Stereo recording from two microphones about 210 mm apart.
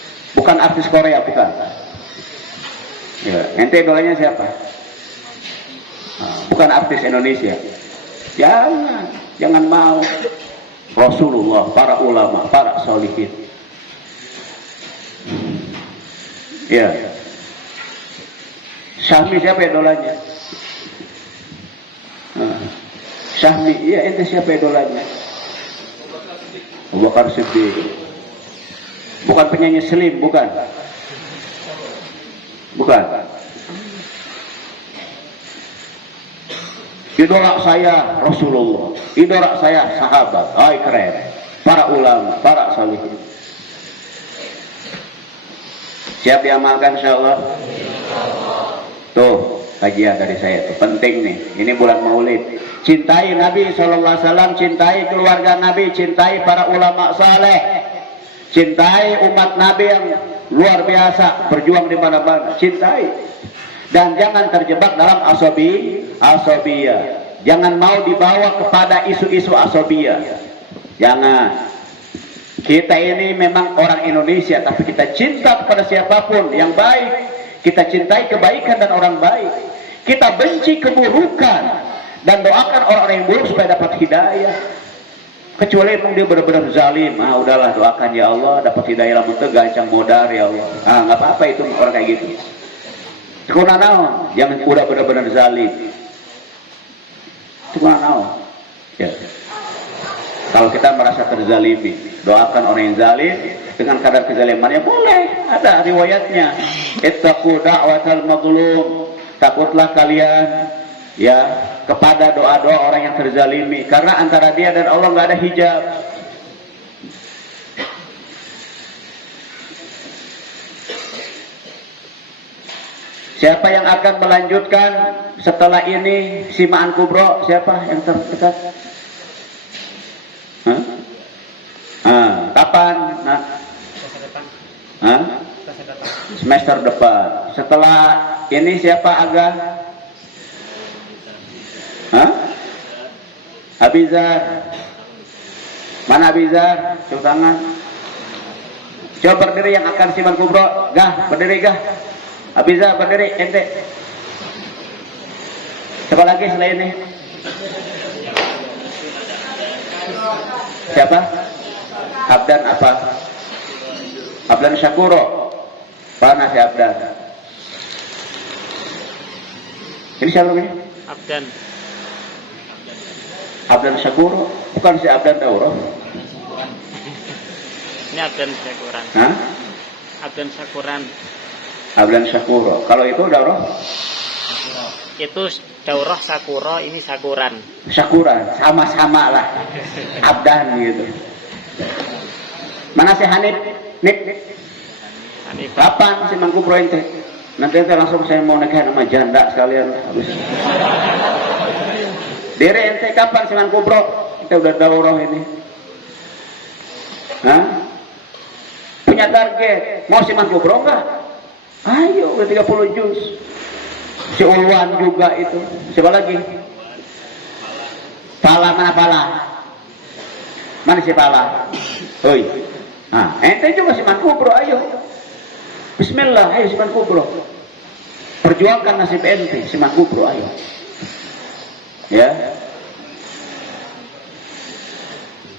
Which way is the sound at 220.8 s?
55° right (ahead or behind).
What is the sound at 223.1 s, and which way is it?
Speech, 55° right (ahead or behind).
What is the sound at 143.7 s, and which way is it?
A man's voice, 50° right (ahead or behind).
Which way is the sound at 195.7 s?
55° right (ahead or behind).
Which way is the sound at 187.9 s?
55° right (ahead or behind).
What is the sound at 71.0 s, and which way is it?
A man's voice, 55° right (ahead or behind).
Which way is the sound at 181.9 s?
50° right (ahead or behind).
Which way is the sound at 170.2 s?
50° right (ahead or behind).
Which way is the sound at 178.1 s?
Centre (ahead or behind).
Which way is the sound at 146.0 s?
55° right (ahead or behind).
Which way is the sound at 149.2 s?
55° right (ahead or behind).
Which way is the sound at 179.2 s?
55° right (ahead or behind).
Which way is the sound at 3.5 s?
55° right (ahead or behind).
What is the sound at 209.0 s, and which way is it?
A man's voice, 50° right (ahead or behind).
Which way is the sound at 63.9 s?
55° right (ahead or behind).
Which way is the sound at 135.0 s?
50° right (ahead or behind).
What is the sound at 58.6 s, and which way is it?
A man's voice, 55° right (ahead or behind).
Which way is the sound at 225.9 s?
55° right (ahead or behind).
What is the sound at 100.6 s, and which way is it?
A man's voice, 55° right (ahead or behind).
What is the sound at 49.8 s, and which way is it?
A man's voice, 55° right (ahead or behind).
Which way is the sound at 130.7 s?
55° right (ahead or behind).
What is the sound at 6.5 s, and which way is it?
A man's voice, 55° right (ahead or behind).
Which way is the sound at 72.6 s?
55° right (ahead or behind).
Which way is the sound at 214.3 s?
55° right (ahead or behind).